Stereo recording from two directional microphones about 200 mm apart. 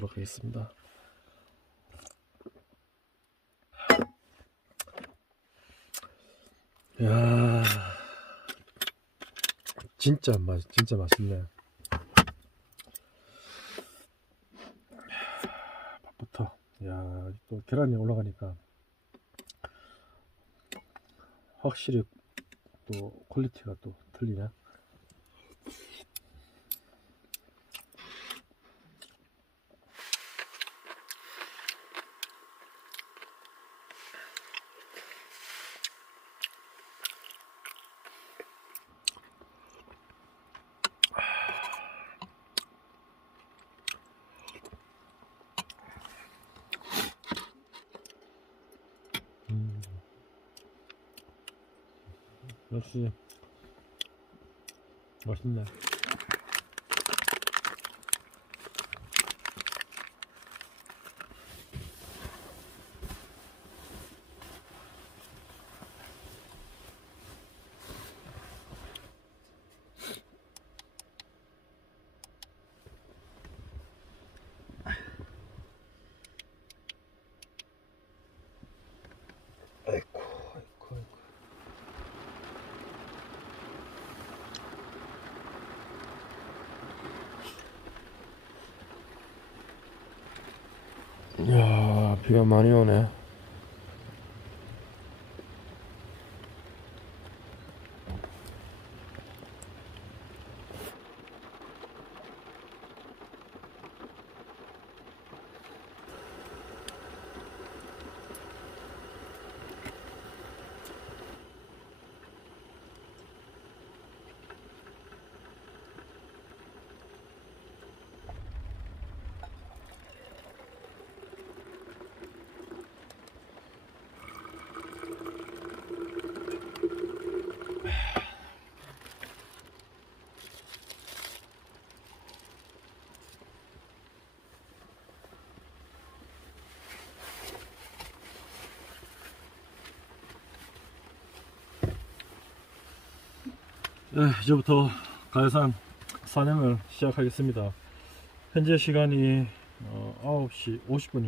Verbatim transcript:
하겠습니다. 야, 진짜 맛 진짜 맛있네. 밥부터, 야, 또 계란이 올라가니까 확실히 또 퀄리티가 또 틀리네. 음. 역시 맛있네. 아이고, 아이고, 아이고. 이야, 비가 많이 오네. 네, 이제부터 가야산 산행을 시작하겠습니다. 현재 시간이 어, 아홉 시 오십 분입니다.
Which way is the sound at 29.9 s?
Centre (ahead or behind).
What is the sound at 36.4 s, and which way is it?
Biting, 10° right (ahead or behind).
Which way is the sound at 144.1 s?
Centre (ahead or behind).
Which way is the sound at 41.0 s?
55° right (ahead or behind).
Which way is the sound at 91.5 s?
30° left (ahead or behind).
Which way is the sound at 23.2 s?
40° right (ahead or behind).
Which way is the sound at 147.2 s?
5° left (ahead or behind).